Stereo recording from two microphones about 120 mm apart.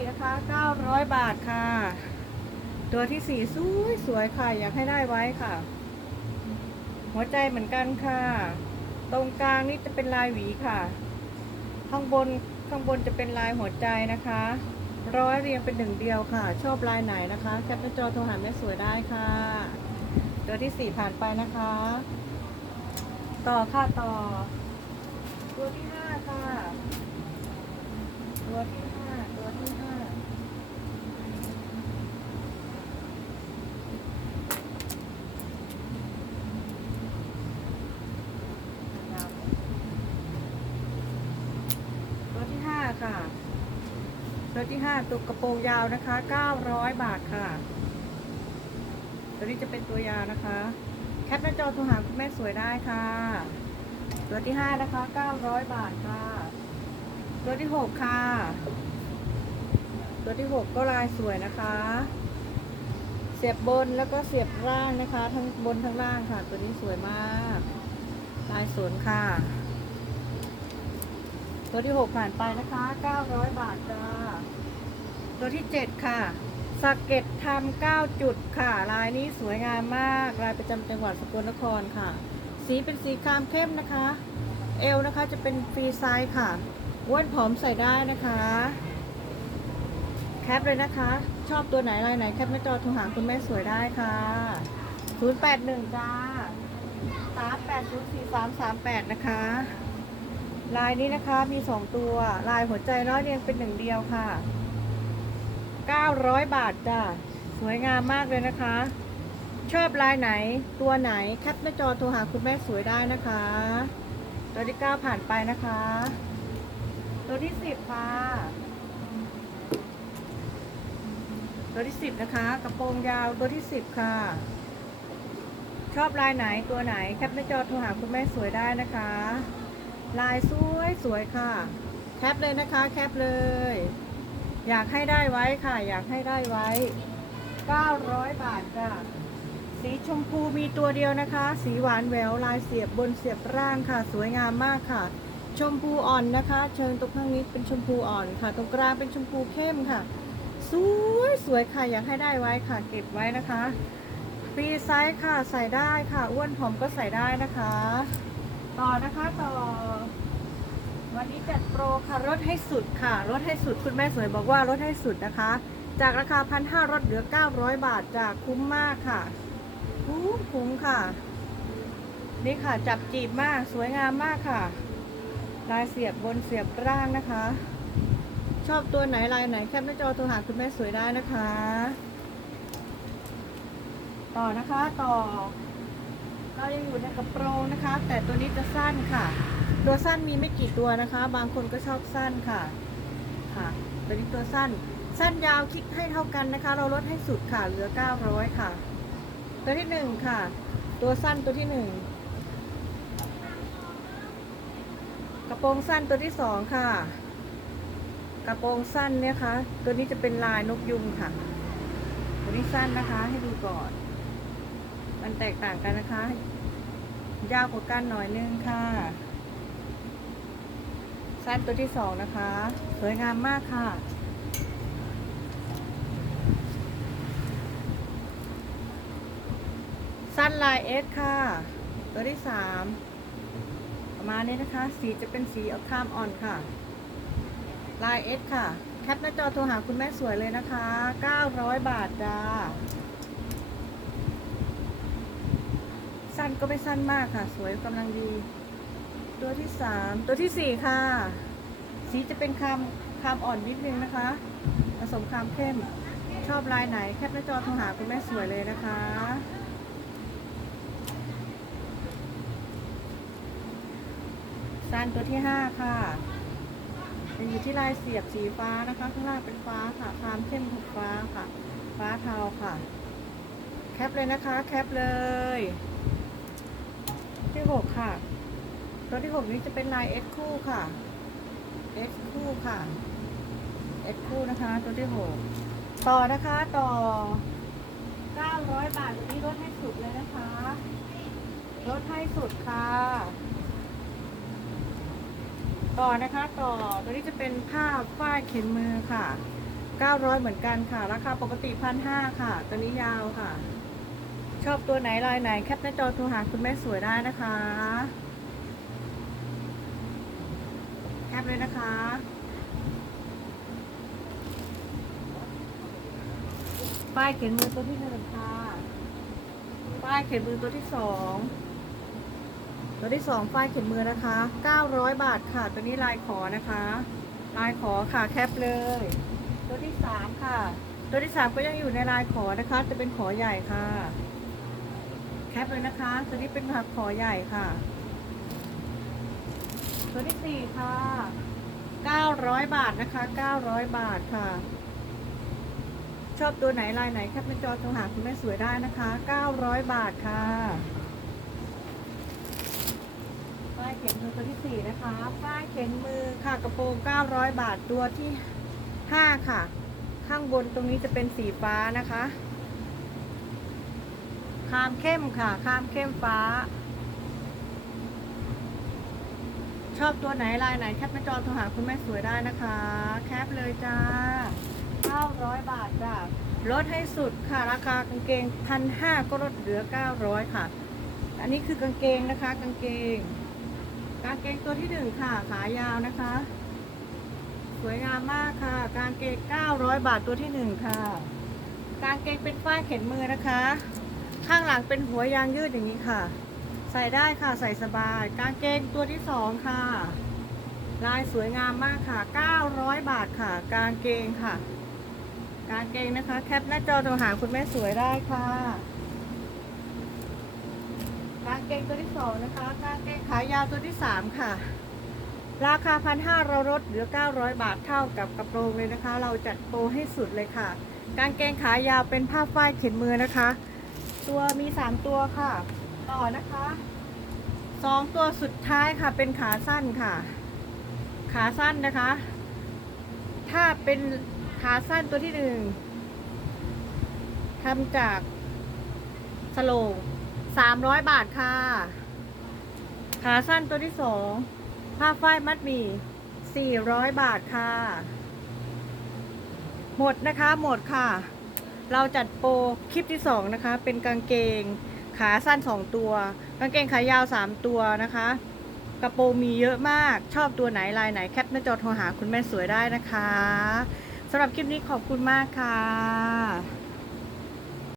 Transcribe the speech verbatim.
นะคะเก้าร้อยบาทค่ะตัวที่สี่สวยสวยค่ะอยากให้ได้ไว้ค่ะหัวใจเหมือนกันค่ะตรงกลางนี่จะเป็นลายหวีค่ะข้างบนข้างบนจะเป็นลายหัวใจนะคะร้อยเรียงเป็นหนึ่งเดียวค่ะชอบลายไหนนะคะแคปหน้าจอโทรหาแม่สวยได้ค่ะตัวที่สี่ผ่านไปนะคะต่อค่ะต่อตัวที่ห้าค่ะตัวที่ห้าตัวที่ห้าตัวที่ห้าค่ะตัวที่ห้าตัวกระโปรงยาวนะคะเก้าร้อยบาทค่ะตัวนี้จะเป็นตัวยาวนะคะแคปหน้าจอโทรหาคุณแม่สวยได้ค่ะตัวที่ห้านะคะเก้าร้อยบาทค่ะตัวที่หกค่ะตัวที่หกก็ลายสวยนะคะเสียบบนแล้วก็เสียบล่างนะคะทั้งบนทั้งล่างค่ะตัวนี้สวยมากลายสวยค่ะตัวที่หกผ่านไปนะคะเก้าร้อยบาทจ้าตัวที่เจ็ดค่ะสะเก็ดทำเก้าจุดค่ะลายนี้สวยงามมากลายประจำจังหวัดสกลนครค่ะสีเป็นสีครามเข้มนะคะเอวนะคะจะเป็นฟรีไซส์ค่ะอ้วนผอมใส่ได้นะคะแคปเลยนะคะชอบตัวไหนลายไหนแคปหน้าจอโทรหาคุณแม่สวยได้ค่ะศูนย์ แปด หนึ่งจ้าสาม แปด ศูนย์ สี่ สาม สาม แปดนะคะลายนี้นะคะมีสองตัวลายหัวใจร้อยเรียงเป็นหนึ่งเดียวค่ะเก้าร้อยบาทจ้าสวยงามมากเลยนะคะชอบลายไหนตัวไหนแคปหน้าจอโทรหาคุณแม่สวยได้นะคะตัวที่เก้าผ่านไปนะคะตัวที่สิบค่ะตัวที่สิบนะคะกระโปรงยาวตัวที่สิบค่ะชอบลายไหนตัวไหนแคปหน้าจอโทรหาคุณแม่สวยได้นะคะลายสวยสวยค่ะแคปเลยนะคะแคปเลยอยากให้ได้ไว้ค่ะอยากให้ได้ไว้เก้าร้อยบาทจ้ะสีชมพูมีตัวเดียวนะคะสีหวานแหววลายเสียบบนเสียบล่างค่ะสวยงามมากค่ะชมพูอ่อนนะคะเชิงตรงข้างนี้เป็นชมพูอ่อนค่ะตรงกลางเป็นชมพูเข้มค่ะสวยสวยค่ะอยากให้ได้ไว้ค่ะเก็บไว้นะคะฟรีไซส์ค่ะใส่ได้ค่ะอ้วนผอมก็ใส่ได้นะคะต่อนะคะต่อวันนี้จัดโปรค่ะลดให้สุดค่ะลดให้สุดคุณแม่สวยบอกว่าลดให้สุดนะคะจากราคา หนึ่งพันห้าร้อย เหลือเก้าร้อยบาทจ้ะคุ้มมากค่ะคุ้มคุ้มค่ะนี่ค่ะจับจีบมากสวยงามมากค่ะลายเสียบบนเสียบล่างนะคะชอบตัวไหนลายไหนแคปหน้าจอโทรหาคุณแม่สวยได้นะคะต่อนะคะต่อเรายังอยู่ในกระโปรงนะคะแต่ตัวนี้จะสั้นค่ะตัวสั้นมีไม่กี่ตัวนะคะบางคนก็ชอบสั้นค่ะค่ะตัวนี้ตัวสั้นสั้นยาวคิดให้เท่ากันนะคะเราลดให้สุดค่ะเหลือเก้าร้อยค่ะตัวที่หนึ่งค่ะตัวสั้นตัวที่หนึ่งกระโปรงสั้นตัวที่สองค่ะกระโปรงสั้นเนี่ยค่ะตัวนี้จะเป็นลายนกยุงค่ะตัวนี้สั้นนะคะให้ดูก่อนมันแตกต่างกันนะคะยาวกว่ากันหน่อยนึงค่ะสั้นตัวที่สองนะคะสวยงามมากค่ะสั้นลายเอสค่ะตัวที่สามประมาณนี้นะคะสีจะเป็นสีออกครามอ่อนค่ะลายเอสค่ะแคปหน้าจอโทรหาคุณแม่สวยเลยนะคะเก้าร้อยบาทจ้าสั้นก็ไม่สั้นมากค่ะสวยกำลังดี ตัวที่สามตัวที่สี่ค่ะสีจะเป็นคามคามอ่อนนิดนึงนะคะผสมคามเข้มชอบลายไหนแคปหน้าจอโทรหาคุณแม่สวยเลยนะคะซันตัวที่ห้าค่ะเป็นอยู่ที่ลายเสียบสีฟ้านะคะข้างล่างเป็นฟ้าค่ะคามเข้มถูกฟ้าค่ะฟ้าเทาค่ะแคปเลยนะคะแคปเลยที่หกค่ะตัวที่หกนี้จะเป็นลายเอสคู่ค่ะเอสคู่ค่ะเอสคู่นะคะตัวที่หกต่อนะคะต่อเก้าร้อยบาทตัวนี้ลดให้สุดเลยนะคะลดให้สุดค่ะต่อนะคะต่อตัวนี้จะเป็นผ้าฝ้ายเข็นมือค่ะเก้าร้อยเหมือนกันค่ะราคาปกติ หนึ่งพันห้าร้อย ค่ะตัวนี้ยาวค่ะชอบตัวไหนลายไหนแคปหน้าจอโทรหาคุณแม่สวยได้นะคะแคปเลยนะคะป้ายเข็นมือตัวที่หนึ่งค่ะป้ายเข็นมือตัวที่สองตัวที่สองป้ายเข็นมือนะคะเก้าร้อยบาทค่ะตัวนี้ลายขอนะคะลายขอค่ะแคปเลยตัวที่สามค่ะตัวที่สามก็ยังอยู่ในลายขอนะคะจะเป็นขอใหญ่ค่ะแคปเลยนะคะตัวนี้เป็นขอใหญ่ค่ะตัวที่สี่ค่ะเก้าร้อยบาทนะคะเก้าร้อยบาทค่ะชอบตัวไหนลายไหนแคปหน้าจอโทรหาคุณแม่สวยได้นะคะเก้าร้อยบาทค่ะป้ายเข็นมือตัวที่สี่นะคะป้ายเข็นมือค่ะกระโปรงเก้าร้อยบาทตัวที่ห้าค่ะข้างบนตรงนี้จะเป็นสีฟ้านะคะคามเข้มค่ะคามเข้มฟ้าชอบตัวไหนลายไหนแคปหน้าจอโทรหาคุณแม่สวยได้นะคะแคปเลยจ้าเก้าร้อยบาทจ้าลดให้สุดค่ะราคากางเกง หนึ่งพันห้าร้อย ก็ลดเหลือเก้าร้อยค่ะอันนี้คือกางเกงนะคะกางเกงกางเกงตัวที่หนึ่งค่ะขายาวนะคะสวยงามมากค่ะกางเกงเก้าร้อยบาทตัวที่หนึ่งค่ะกางเกงเป็นฝ้ายเข็นมือนะคะข้างหลังเป็นหัวยางยืดอย่างนี้ค่ะใส่ได้ค่ะใส่สบายกางเกงตัวที่สองค่ะลายสวยงามมากค่ะเก้าร้อยบาทค่ะกางเกงค่ะกางเกงนะคะแคปหน้าจอโทรหาคุณแม่สวยได้ค่ะกางเกงตัวที่สองนะคะกางเกงขายาวตัวที่สามค่ะราคา หนึ่งพันห้าร้อย เราลดเหลือเก้าร้อยบาทเท่ากับกระโปรงเลยนะคะเราจัดโปรให้สุดเลยค่ะกางเกงขายาวเป็นผ้าฝ้ายเข็นมือนะคะตัวมีสามตัวค่ะต่อนะคะสองตัวสุดท้ายค่ะเป็นขาสั้นค่ะขาสั้นนะคะถ้าเป็นขาสั้นตัวที่หนึ่งทำจากสโลงสามร้อยบาทค่ะขาสั้นตัวที่สองผ้าฝ้ายมัดหมี่สี่ร้อยบาทค่ะหมดนะคะหมดค่ะเราจัดโปรคลิปที่สองนะคะเป็นกางเกงขาสั้นสองตัวกางเกงขายาวสามตัวนะคะกระโปรงมีเยอะมากชอบตัวไหนลายไหนแคปหน้าจอโทรหาคุณแม่สวยได้นะคะสำหรับคลิปนี้ขอบคุณมากค่ะ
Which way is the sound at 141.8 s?
25° left (ahead or behind).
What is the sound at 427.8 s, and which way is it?
A woman's voice, 5° left (ahead or behind).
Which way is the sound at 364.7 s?
Centre (ahead or behind).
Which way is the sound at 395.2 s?
15° left (ahead or behind).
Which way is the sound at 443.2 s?
5° left (ahead or behind).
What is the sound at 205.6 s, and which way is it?
A woman's voice, 20° left (ahead or behind).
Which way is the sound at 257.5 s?
25° left (ahead or behind).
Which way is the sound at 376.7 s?
10° left (ahead or behind).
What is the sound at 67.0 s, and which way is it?
Speech, 35° left (ahead or behind).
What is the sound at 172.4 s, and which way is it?
A woman's voice, 5° left (ahead or behind).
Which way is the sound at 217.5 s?
20° left (ahead or behind).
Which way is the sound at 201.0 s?
35° left (ahead or behind).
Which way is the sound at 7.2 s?
10° left (ahead or behind).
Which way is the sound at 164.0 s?
15° left (ahead or behind).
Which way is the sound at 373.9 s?
15° right (ahead or behind).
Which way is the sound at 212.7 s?
20° left (ahead or behind).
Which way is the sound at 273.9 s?
25° left (ahead or behind).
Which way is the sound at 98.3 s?
Centre (ahead or behind).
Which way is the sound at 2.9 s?
15° left (ahead or behind).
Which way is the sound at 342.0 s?
5° right (ahead or behind).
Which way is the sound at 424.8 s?
5° left (ahead or behind).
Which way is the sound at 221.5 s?
5° left (ahead or behind).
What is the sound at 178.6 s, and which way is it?
Speech, 35° left (ahead or behind).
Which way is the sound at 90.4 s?
20° left (ahead or behind).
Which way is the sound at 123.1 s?
20° left (ahead or behind).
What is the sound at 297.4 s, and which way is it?
Speech, 5° left (ahead or behind).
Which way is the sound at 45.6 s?
25° left (ahead or behind).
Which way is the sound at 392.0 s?
10° right (ahead or behind).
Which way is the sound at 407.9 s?
5° right (ahead or behind).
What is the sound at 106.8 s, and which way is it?
A woman's voice, 20° left (ahead or behind).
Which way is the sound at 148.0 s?
40° left (ahead or behind).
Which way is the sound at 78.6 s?
20° left (ahead or behind).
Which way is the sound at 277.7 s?
10° left (ahead or behind).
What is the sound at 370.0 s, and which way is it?
Speech, 5° right (ahead or behind).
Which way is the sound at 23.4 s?
20° left (ahead or behind).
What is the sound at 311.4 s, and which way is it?
A child's voice, 20° left (ahead or behind).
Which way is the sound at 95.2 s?
30° left (ahead or behind).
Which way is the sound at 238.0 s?
25° left (ahead or behind).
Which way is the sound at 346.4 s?
25° left (ahead or behind).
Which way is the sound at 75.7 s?
Centre (ahead or behind).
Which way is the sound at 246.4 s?
25° left (ahead or behind).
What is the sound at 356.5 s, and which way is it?
Speech, 5° left (ahead or behind).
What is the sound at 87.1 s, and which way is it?
Speech, 40° left (ahead or behind).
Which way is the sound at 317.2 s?
15° right (ahead or behind).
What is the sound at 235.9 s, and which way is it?
A woman's voice, 20° left (ahead or behind).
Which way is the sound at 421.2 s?
15° left (ahead or behind).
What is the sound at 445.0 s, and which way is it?
A woman's voice, 15° left (ahead or behind).